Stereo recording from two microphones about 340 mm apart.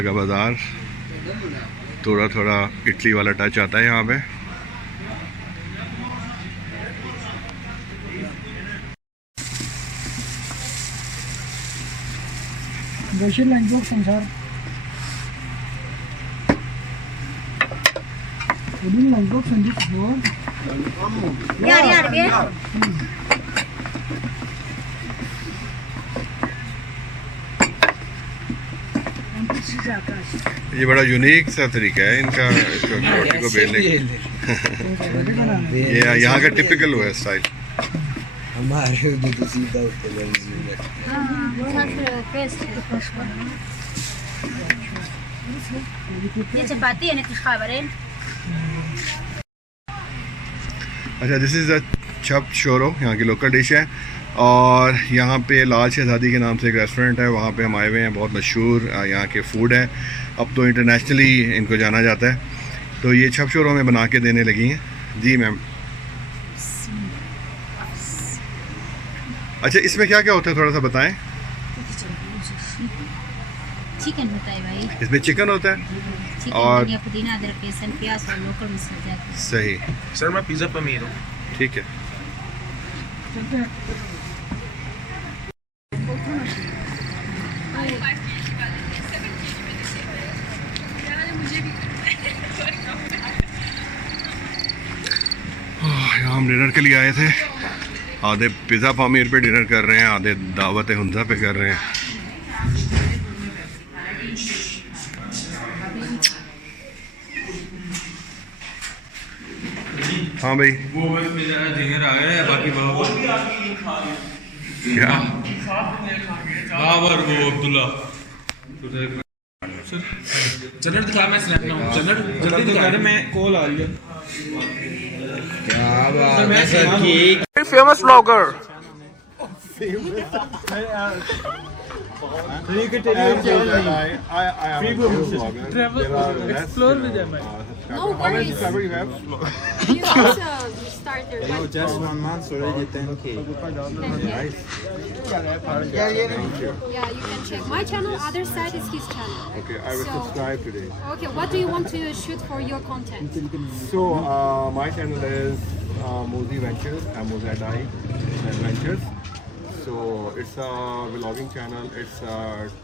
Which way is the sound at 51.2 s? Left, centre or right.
Centre.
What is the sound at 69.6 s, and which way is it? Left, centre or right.
Speech, centre.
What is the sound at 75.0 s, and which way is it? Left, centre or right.
Speech, centre.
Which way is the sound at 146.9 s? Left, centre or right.
Centre.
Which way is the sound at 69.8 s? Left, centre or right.
Centre.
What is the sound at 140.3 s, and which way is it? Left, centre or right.
A woman's voice, centre.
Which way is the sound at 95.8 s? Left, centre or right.
Centre.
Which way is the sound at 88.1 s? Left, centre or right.
Centre.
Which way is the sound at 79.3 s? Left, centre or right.
Centre.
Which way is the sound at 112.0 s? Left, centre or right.
Left.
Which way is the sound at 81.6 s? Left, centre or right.
Centre.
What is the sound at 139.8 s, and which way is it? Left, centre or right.
Speech, centre.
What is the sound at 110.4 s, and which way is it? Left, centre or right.
A man's voice, centre.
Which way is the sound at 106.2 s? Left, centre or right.
Centre.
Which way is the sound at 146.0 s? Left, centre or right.
Centre.